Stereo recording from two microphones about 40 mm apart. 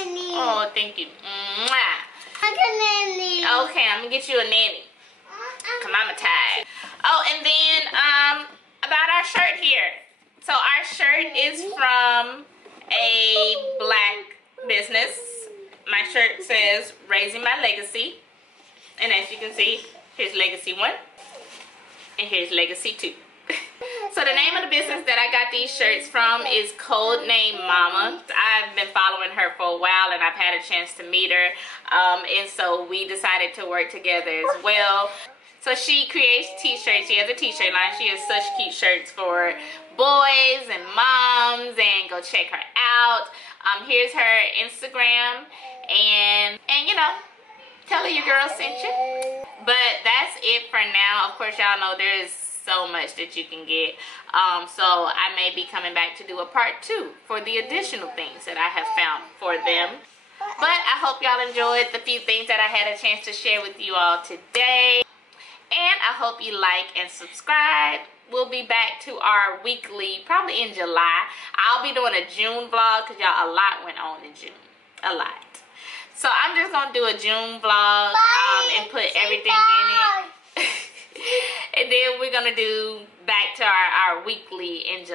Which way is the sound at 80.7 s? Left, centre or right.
Centre.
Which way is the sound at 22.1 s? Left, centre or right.
Centre.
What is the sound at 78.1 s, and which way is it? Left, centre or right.
A woman's voice, right.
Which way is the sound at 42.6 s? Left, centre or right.
Centre.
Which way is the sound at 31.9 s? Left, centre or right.
Right.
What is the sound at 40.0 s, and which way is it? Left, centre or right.
A woman's voice, centre.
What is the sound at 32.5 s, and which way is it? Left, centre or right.
A woman's voice, centre.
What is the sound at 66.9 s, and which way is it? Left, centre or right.
A woman's voice, right.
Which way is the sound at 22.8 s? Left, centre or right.
Centre.